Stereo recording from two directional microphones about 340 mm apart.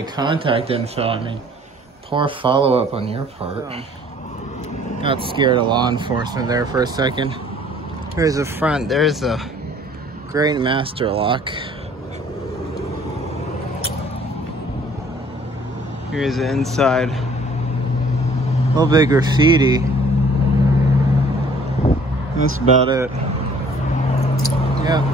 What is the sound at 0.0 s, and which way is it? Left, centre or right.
Speech, centre.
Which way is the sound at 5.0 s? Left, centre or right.
Centre.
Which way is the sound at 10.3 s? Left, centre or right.
Centre.